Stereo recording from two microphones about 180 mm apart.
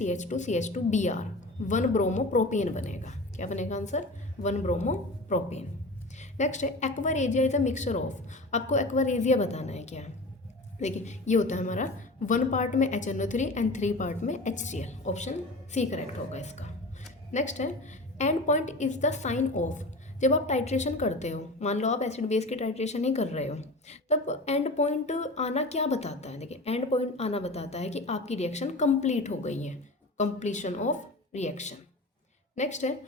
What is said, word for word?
C H two C H to be are, one bromopropane बनेगा। क्या बनेगा answer? One bromopropane. Next है aqua regia is a mixture of, आपको aqua regia बताना है क्या। देखिए ये होता है हमारा वन पार्ट में H N O three and three part में H C L, option C correct होगा इसका। नेक्स्ट है and point is the sign of, जब आप टाइट्रेशन करते हो, मान लो आप एसिड बेस की टाइट्रेशन ही कर रहे हो, तब एंड पॉइंट आना क्या बताता है। देखिए एंड पॉइंट आना बताता है कि आपकी रिएक्शन कंप्लीट हो गई है, कंप्लीशन ऑफ रिएक्शन। नेक्स्ट है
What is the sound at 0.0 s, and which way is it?
A woman's voice, 40° left (ahead or behind).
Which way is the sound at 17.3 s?
40° left (ahead or behind).